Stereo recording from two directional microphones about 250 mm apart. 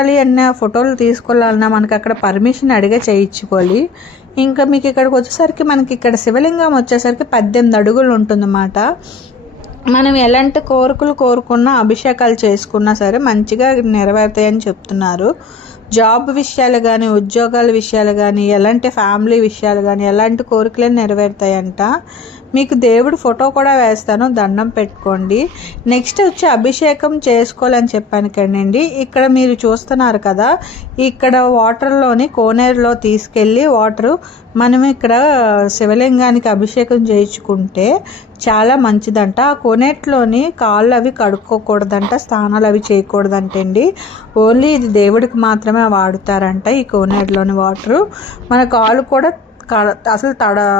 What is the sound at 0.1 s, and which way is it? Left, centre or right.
Speech, left.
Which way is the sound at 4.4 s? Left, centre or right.
Centre.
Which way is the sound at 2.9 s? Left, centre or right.
Centre.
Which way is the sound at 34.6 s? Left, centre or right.
Left.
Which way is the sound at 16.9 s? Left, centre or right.
Left.